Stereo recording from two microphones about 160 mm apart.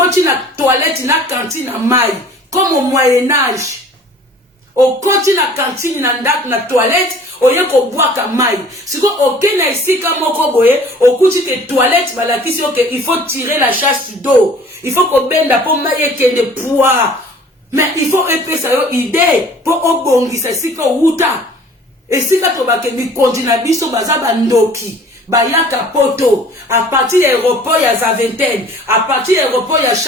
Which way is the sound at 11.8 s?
15° right (ahead or behind).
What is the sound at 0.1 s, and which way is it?
Speech, 15° right (ahead or behind).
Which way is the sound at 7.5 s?
15° right (ahead or behind).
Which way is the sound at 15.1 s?
10° right (ahead or behind).